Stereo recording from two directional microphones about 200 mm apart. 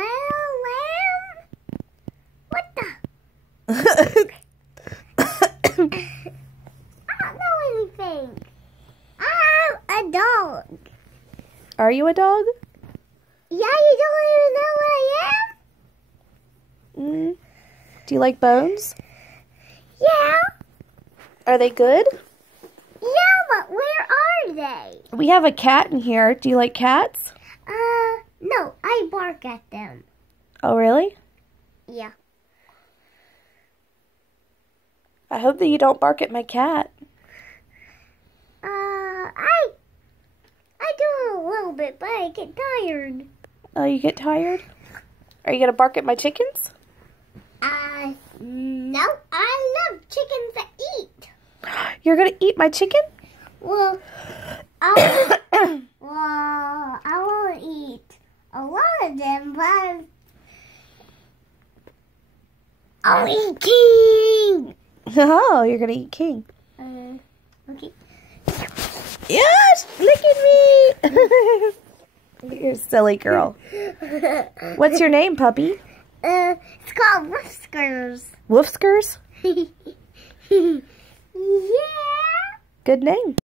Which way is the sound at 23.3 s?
5° right (ahead or behind).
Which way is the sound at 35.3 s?
10° left (ahead or behind).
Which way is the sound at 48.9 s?
20° left (ahead or behind).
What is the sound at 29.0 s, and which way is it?
A child's voice, 10° left (ahead or behind).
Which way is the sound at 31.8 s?
Centre (ahead or behind).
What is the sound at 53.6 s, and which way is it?
A child's voice, 25° left (ahead or behind).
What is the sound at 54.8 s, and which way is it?
A child's voice, 20° left (ahead or behind).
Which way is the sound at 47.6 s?
25° left (ahead or behind).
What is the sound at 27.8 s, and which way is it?
Child singing, 10° left (ahead or behind).